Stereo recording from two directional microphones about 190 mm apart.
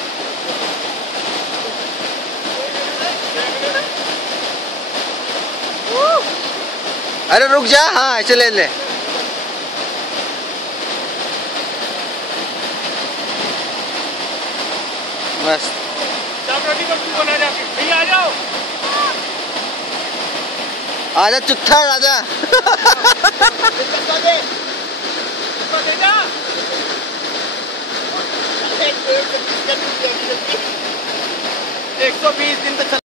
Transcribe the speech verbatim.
अरे रुक जा, हाँ ऐसे ले ले। बस बना जाके भैया आ जाओ, आजा चुत्था आजा। एक सौ बीस दिन तक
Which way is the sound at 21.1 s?
5° right (ahead or behind).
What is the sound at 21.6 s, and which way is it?
Speech, 20° left (ahead or behind).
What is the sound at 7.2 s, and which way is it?
Speech, centre (ahead or behind).